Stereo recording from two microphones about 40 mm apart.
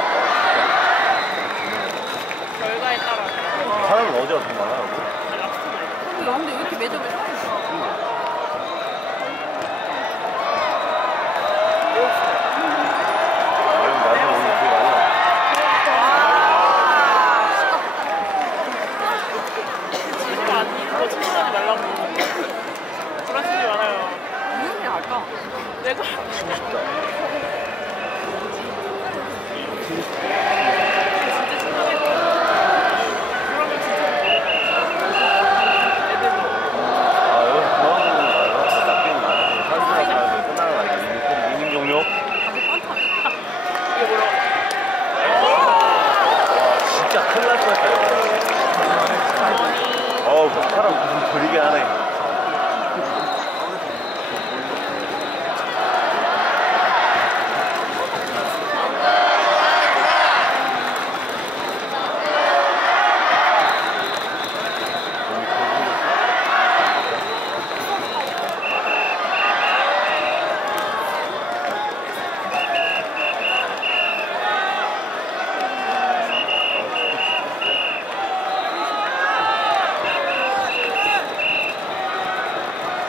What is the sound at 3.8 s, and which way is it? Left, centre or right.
Run, right.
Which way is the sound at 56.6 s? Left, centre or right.
Right.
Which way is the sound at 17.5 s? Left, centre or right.
Right.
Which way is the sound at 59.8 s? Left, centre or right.
Right.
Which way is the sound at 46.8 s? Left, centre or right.
Right.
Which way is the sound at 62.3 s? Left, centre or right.
Right.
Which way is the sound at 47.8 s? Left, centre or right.
Right.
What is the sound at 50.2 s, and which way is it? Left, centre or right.
Run, right.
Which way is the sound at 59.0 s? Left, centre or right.
Right.